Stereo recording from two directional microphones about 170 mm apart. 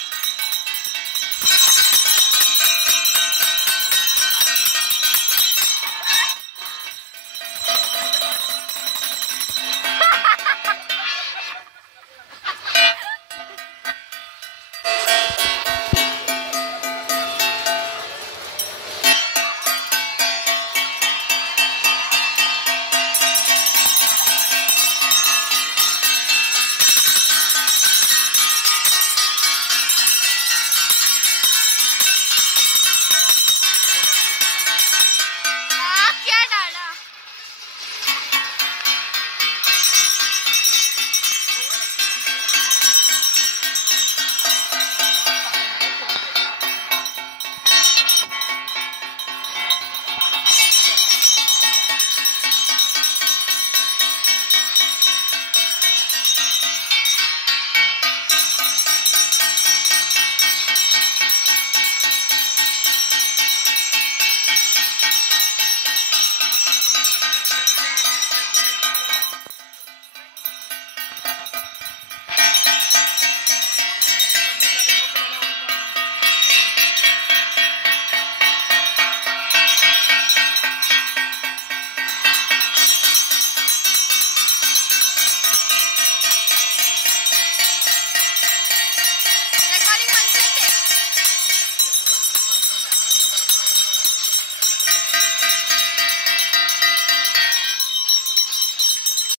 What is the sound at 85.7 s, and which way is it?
Music, 40° left (ahead or behind).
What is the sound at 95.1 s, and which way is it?
Music, 80° left.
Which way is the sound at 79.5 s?
5° left (ahead or behind).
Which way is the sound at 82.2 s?
5° left (ahead or behind).